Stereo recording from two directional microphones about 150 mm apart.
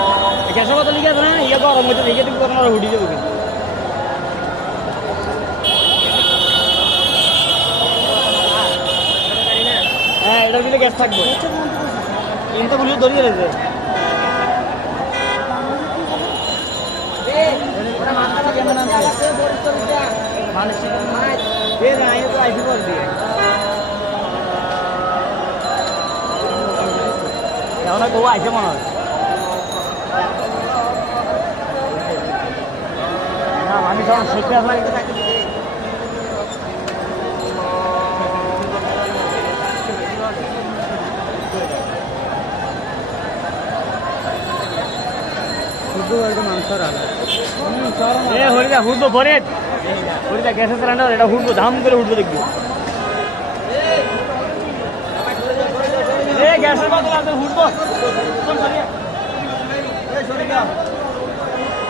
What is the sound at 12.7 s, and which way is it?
Speech, 30° left (ahead or behind).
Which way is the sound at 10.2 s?
35° left (ahead or behind).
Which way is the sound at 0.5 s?
40° left (ahead or behind).